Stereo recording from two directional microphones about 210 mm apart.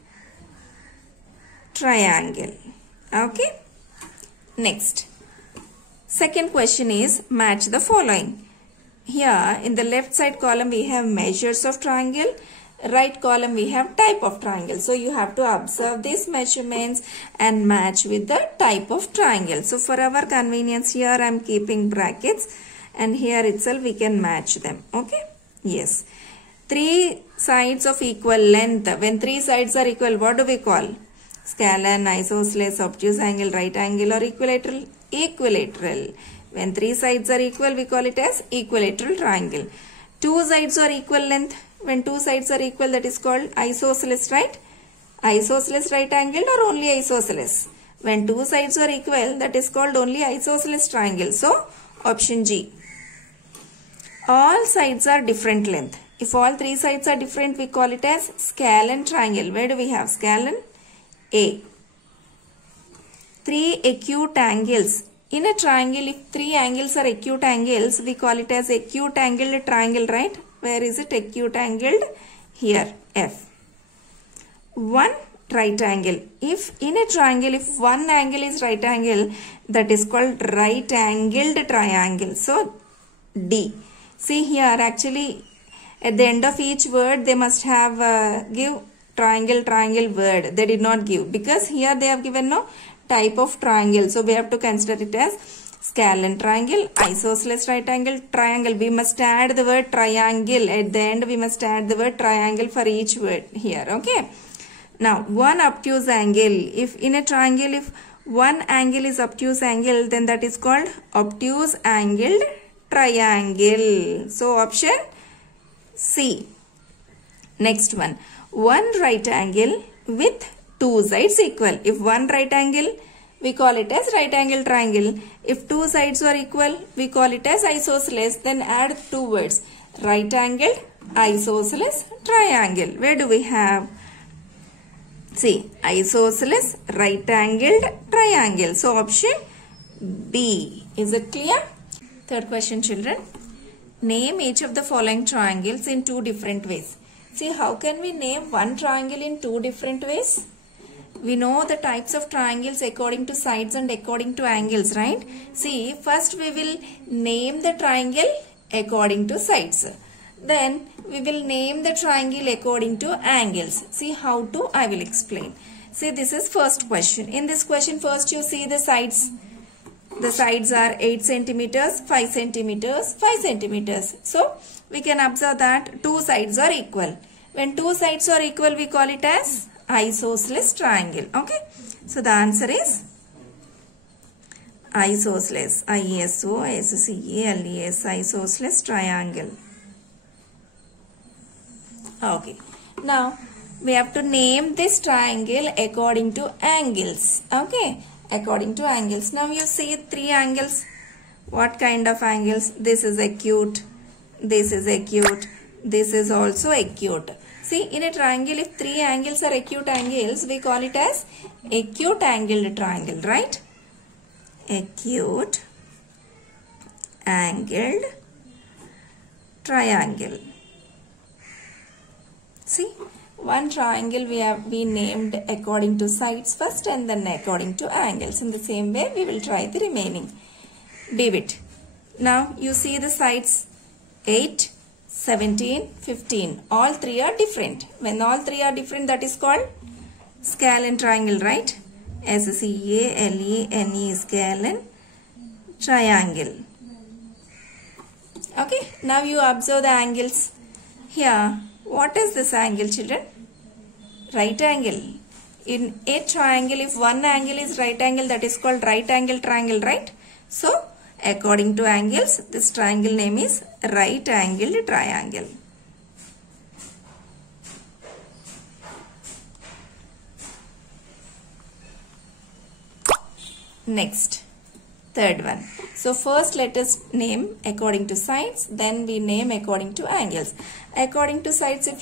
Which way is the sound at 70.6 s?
35° left (ahead or behind).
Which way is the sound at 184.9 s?
45° left (ahead or behind).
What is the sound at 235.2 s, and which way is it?
A woman's voice, 35° left (ahead or behind).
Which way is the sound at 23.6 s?
35° left (ahead or behind).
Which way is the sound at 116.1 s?
35° left (ahead or behind).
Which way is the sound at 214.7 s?
50° left (ahead or behind).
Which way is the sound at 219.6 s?
50° left (ahead or behind).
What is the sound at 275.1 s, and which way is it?
A woman's voice, 35° left (ahead or behind).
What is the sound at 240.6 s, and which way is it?
A woman's voice, 45° left (ahead or behind).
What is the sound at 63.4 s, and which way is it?
A woman's voice, 35° left (ahead or behind).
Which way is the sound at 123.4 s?
25° left (ahead or behind).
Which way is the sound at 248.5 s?
30° left (ahead or behind).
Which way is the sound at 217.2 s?
50° left (ahead or behind).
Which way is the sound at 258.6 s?
35° left (ahead or behind).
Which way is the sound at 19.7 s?
45° left (ahead or behind).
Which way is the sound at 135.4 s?
35° left (ahead or behind).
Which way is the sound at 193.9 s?
40° left (ahead or behind).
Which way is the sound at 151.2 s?
40° left (ahead or behind).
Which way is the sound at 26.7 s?
35° left (ahead or behind).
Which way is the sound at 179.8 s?
30° left (ahead or behind).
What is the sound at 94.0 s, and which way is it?
A woman's voice, 30° left (ahead or behind).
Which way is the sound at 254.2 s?
30° left (ahead or behind).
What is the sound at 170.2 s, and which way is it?
A woman's voice, 35° left (ahead or behind).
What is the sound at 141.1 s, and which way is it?
A woman's voice, 20° left (ahead or behind).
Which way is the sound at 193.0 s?
25° left (ahead or behind).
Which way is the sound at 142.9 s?
40° left (ahead or behind).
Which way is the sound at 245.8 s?
45° left (ahead or behind).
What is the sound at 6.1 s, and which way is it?
A woman's voice, 35° left (ahead or behind).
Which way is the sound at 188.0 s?
45° left (ahead or behind).